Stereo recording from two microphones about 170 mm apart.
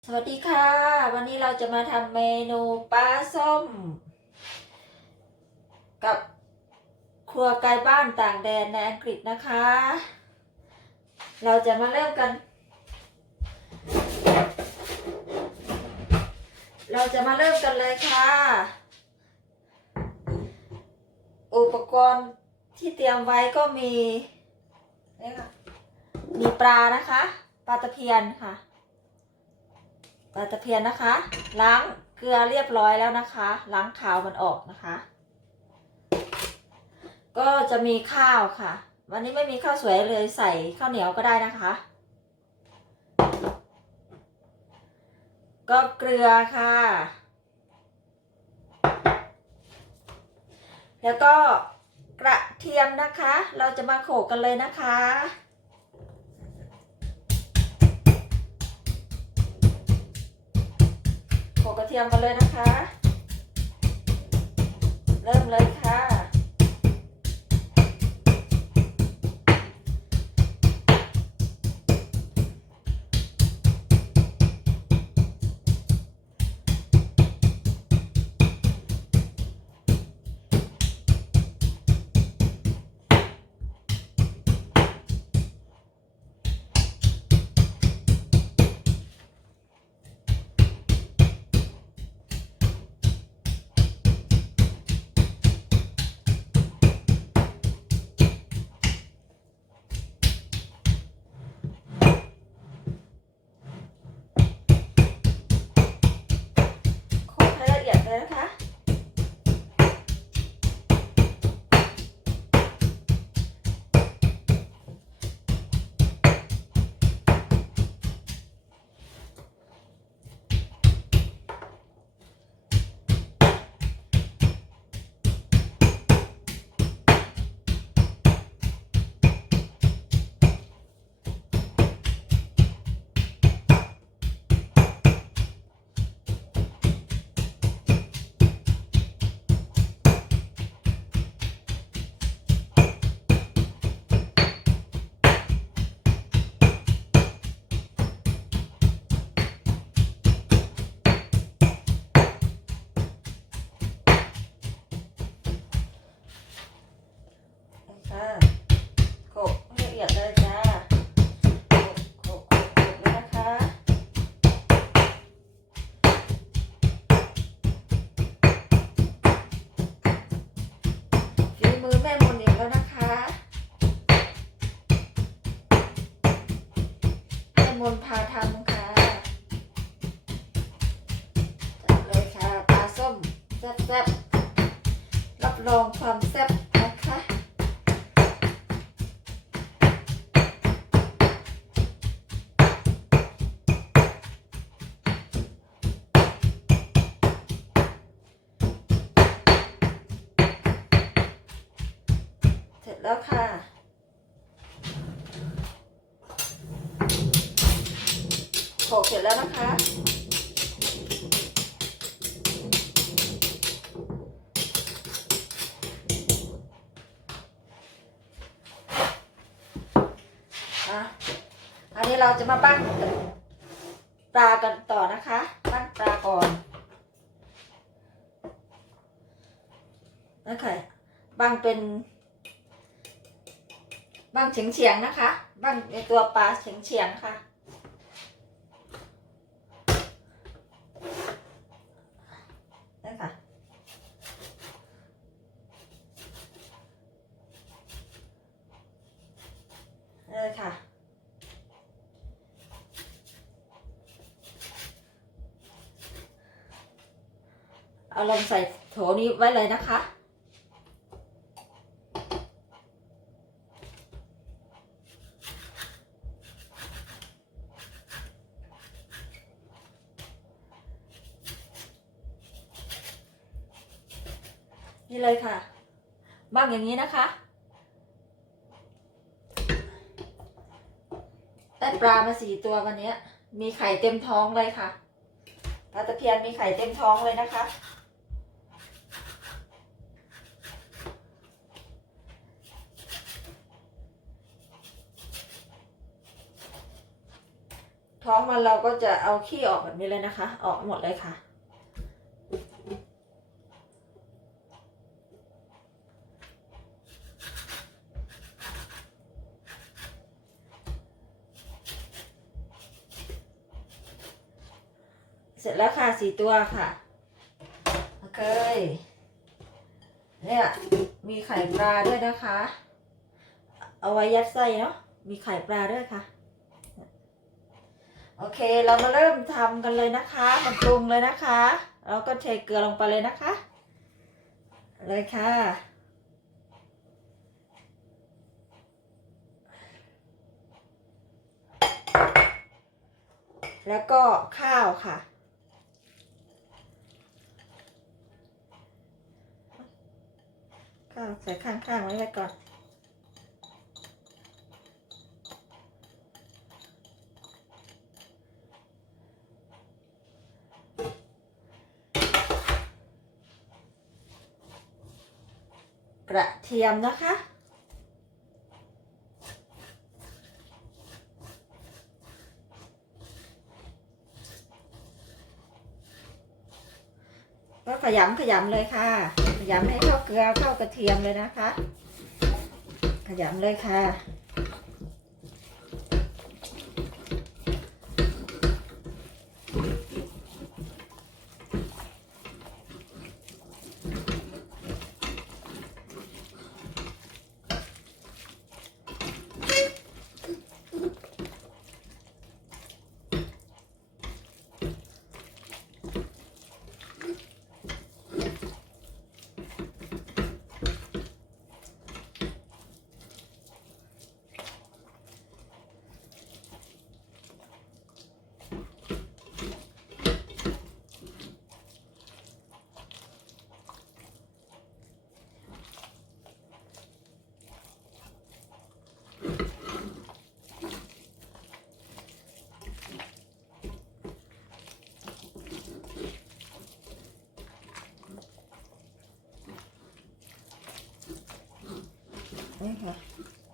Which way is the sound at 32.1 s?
25° right (ahead or behind).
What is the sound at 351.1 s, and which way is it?
Speech, 35° right (ahead or behind).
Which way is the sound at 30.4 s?
25° right (ahead or behind).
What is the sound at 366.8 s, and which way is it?
Speech, 30° right (ahead or behind).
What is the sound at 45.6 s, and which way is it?
A woman's voice, 30° right (ahead or behind).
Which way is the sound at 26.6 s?
25° right (ahead or behind).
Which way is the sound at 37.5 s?
25° right (ahead or behind).